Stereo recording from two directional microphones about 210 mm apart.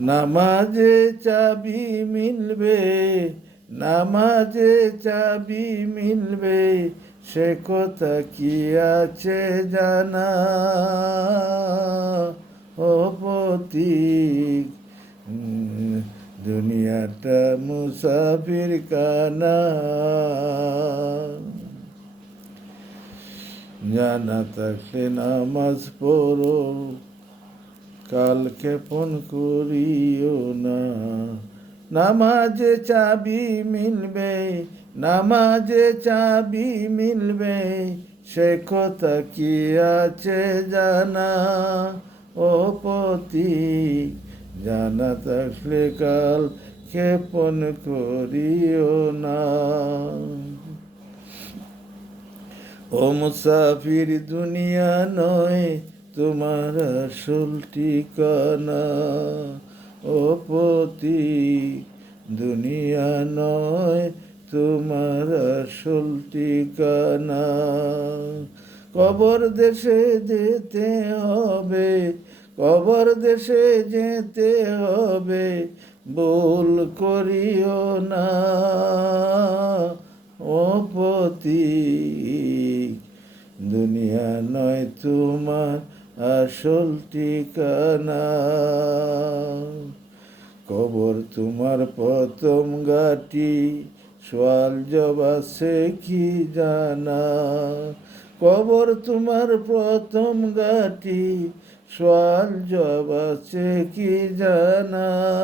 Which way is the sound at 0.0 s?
10° right (ahead or behind).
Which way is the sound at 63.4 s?
10° right (ahead or behind).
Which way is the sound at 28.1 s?
15° right (ahead or behind).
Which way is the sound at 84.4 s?
10° right (ahead or behind).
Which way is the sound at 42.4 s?
10° right (ahead or behind).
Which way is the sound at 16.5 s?
10° right (ahead or behind).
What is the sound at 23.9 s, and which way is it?
Mantra, 10° right (ahead or behind).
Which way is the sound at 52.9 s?
10° right (ahead or behind).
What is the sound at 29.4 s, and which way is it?
Mantra, 15° right (ahead or behind).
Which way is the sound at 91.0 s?
10° right (ahead or behind).